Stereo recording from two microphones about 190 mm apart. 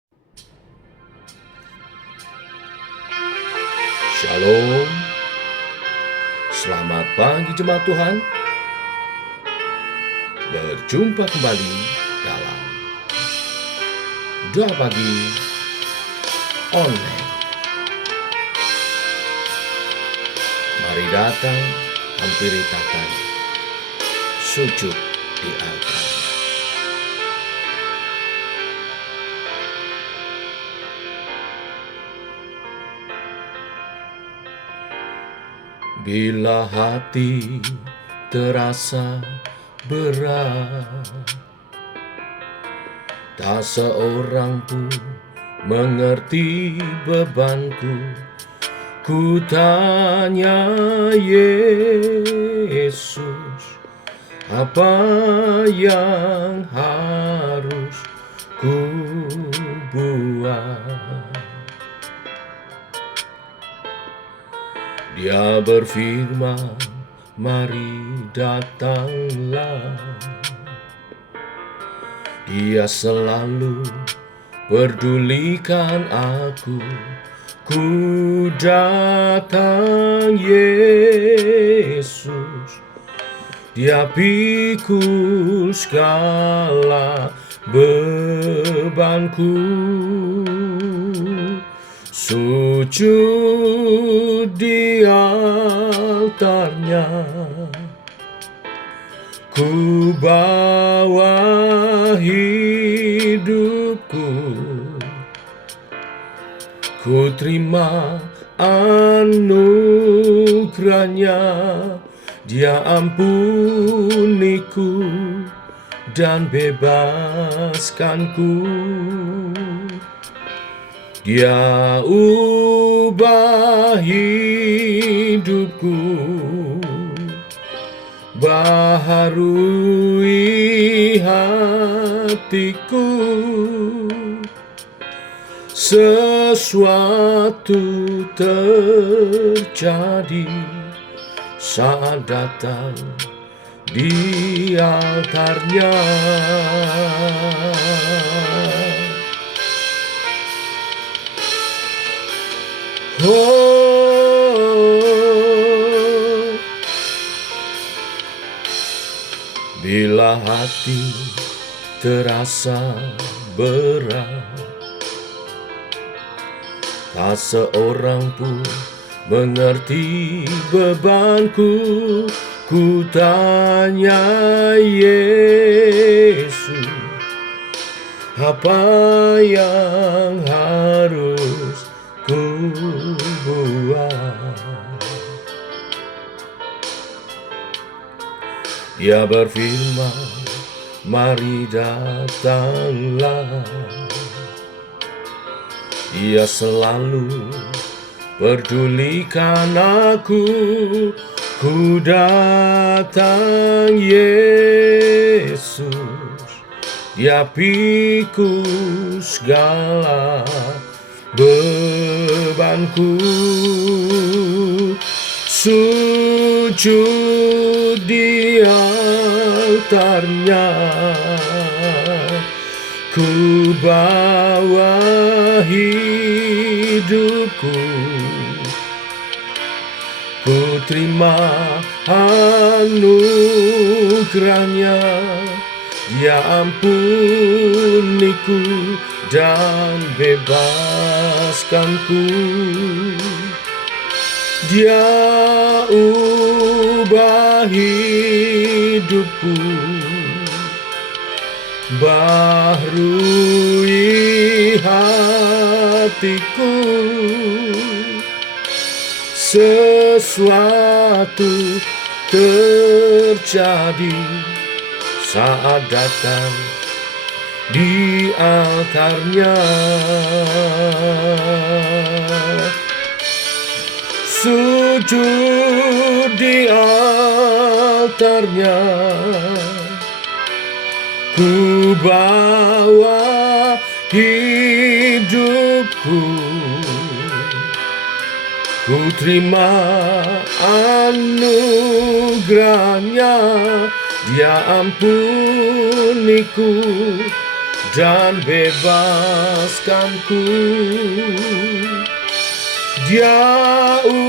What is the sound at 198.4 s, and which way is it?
Music, 65° left (ahead or behind).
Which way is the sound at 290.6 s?
75° left (ahead or behind).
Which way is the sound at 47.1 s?
70° left (ahead or behind).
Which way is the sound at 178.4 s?
60° left (ahead or behind).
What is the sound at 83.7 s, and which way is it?
Music, 70° left (ahead or behind).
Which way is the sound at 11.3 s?
40° right (ahead or behind).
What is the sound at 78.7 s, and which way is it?
Music, 70° left (ahead or behind).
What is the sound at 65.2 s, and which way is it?
Music, 70° left (ahead or behind).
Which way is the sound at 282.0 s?
65° left (ahead or behind).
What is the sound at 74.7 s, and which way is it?
Music, 70° left (ahead or behind).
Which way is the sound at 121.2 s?
65° left (ahead or behind).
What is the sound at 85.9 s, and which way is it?
Music, 70° left (ahead or behind).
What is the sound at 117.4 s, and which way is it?
Music, 65° left (ahead or behind).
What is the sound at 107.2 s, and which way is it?
Music, 70° left (ahead or behind).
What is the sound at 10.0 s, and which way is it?
Music, 20° right (ahead or behind).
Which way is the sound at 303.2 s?
70° left (ahead or behind).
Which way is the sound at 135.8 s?
65° left (ahead or behind).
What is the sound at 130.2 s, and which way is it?
Music, 65° left (ahead or behind).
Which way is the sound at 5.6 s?
40° right (ahead or behind).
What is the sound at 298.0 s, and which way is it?
Music, 65° left (ahead or behind).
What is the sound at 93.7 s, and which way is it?
Music, 65° left (ahead or behind).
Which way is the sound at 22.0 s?
40° right (ahead or behind).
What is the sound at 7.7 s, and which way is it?
Speech, 75° left (ahead or behind).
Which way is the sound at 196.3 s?
60° left (ahead or behind).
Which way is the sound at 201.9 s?
60° left (ahead or behind).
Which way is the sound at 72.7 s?
70° left (ahead or behind).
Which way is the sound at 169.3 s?
65° left (ahead or behind).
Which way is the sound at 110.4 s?
65° left (ahead or behind).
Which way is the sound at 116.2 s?
60° left (ahead or behind).